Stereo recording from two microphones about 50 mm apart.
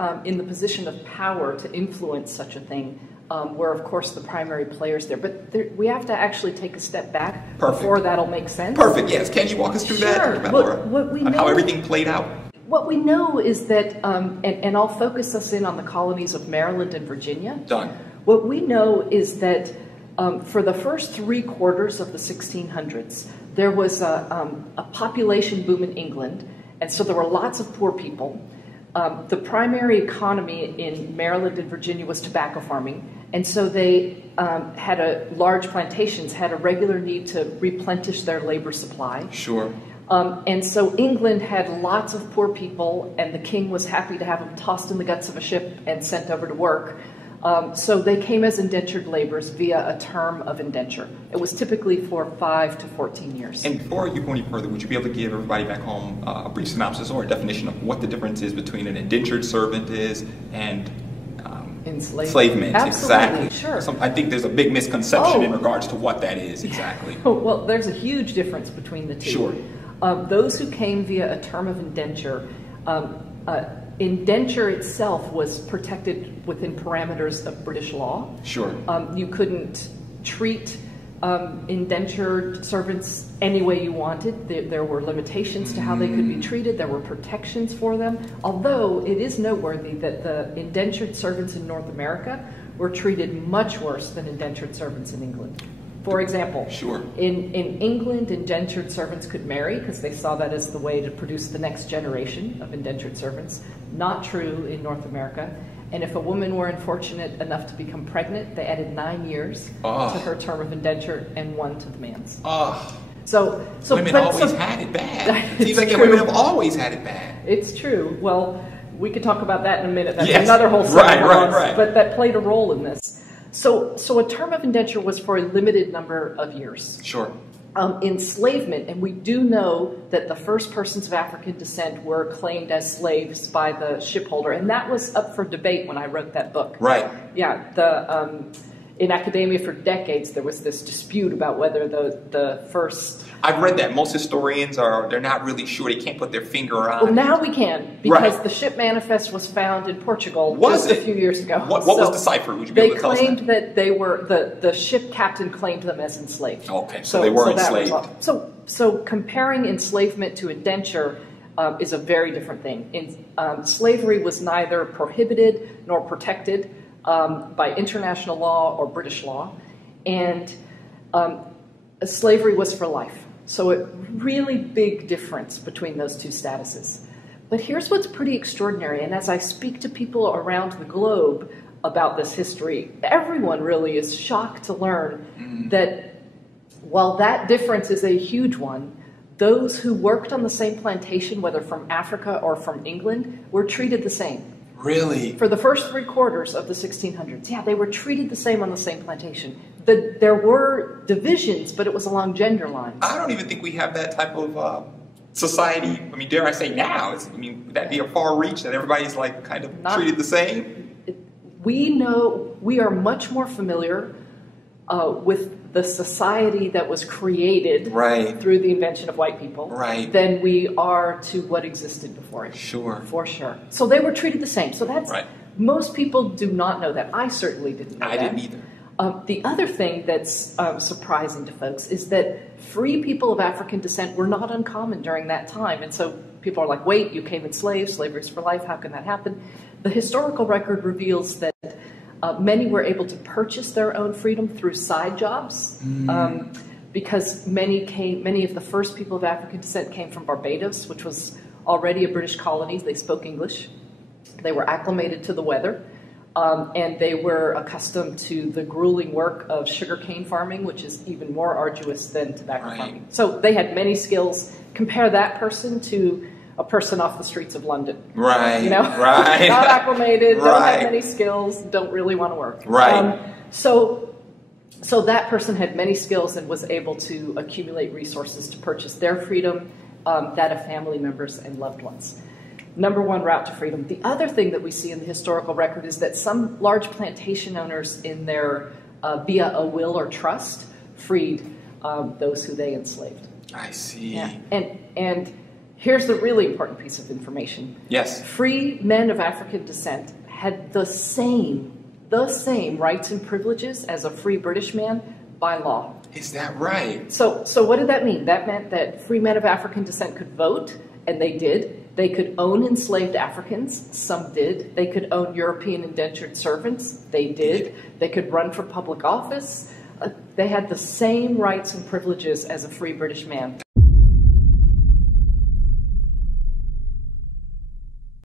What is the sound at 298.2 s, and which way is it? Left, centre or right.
A woman's voice, left.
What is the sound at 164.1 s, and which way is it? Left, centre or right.
A woman's voice, left.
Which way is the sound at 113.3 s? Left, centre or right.
Left.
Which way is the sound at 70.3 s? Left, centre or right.
Left.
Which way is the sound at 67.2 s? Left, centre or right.
Left.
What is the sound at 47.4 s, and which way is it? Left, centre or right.
A woman's voice, left.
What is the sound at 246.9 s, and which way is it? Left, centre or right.
A woman's voice, left.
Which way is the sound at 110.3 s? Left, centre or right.
Left.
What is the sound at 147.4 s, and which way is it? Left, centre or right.
A woman's voice, left.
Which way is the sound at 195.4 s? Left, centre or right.
Left.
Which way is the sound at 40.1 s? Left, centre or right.
Left.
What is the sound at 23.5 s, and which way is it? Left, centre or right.
Speech, left.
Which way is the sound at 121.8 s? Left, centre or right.
Left.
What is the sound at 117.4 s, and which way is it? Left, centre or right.
Speech, left.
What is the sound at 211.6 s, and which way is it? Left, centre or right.
A woman's voice, left.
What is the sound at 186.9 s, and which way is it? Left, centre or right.
A woman's voice, left.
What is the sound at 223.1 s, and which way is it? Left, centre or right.
A woman's voice, left.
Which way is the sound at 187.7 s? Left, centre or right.
Left.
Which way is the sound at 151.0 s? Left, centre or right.
Left.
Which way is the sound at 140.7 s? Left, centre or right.
Left.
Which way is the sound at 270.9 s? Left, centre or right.
Left.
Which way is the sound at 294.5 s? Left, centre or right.
Left.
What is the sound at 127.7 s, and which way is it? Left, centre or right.
A woman's voice, left.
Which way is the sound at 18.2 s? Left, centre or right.
Left.